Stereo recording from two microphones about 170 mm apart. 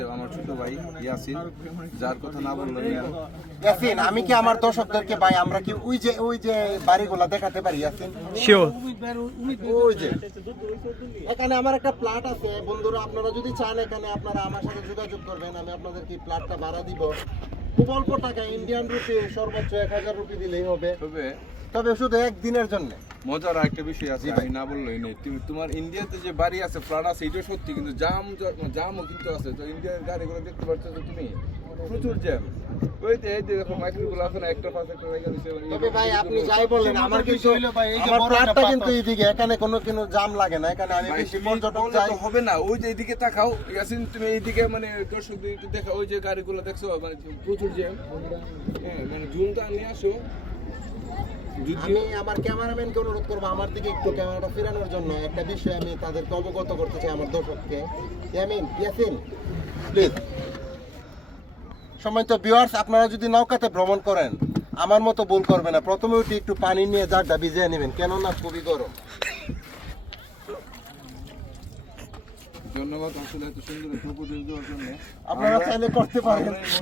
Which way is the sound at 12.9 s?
25° right (ahead or behind).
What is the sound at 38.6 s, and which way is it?
A man's voice, 20° right (ahead or behind).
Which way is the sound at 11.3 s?
35° right (ahead or behind).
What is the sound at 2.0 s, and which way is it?
A man's voice, 25° left (ahead or behind).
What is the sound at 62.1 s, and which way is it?
Speech, centre (ahead or behind).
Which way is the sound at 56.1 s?
Centre (ahead or behind).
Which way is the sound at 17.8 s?
35° right (ahead or behind).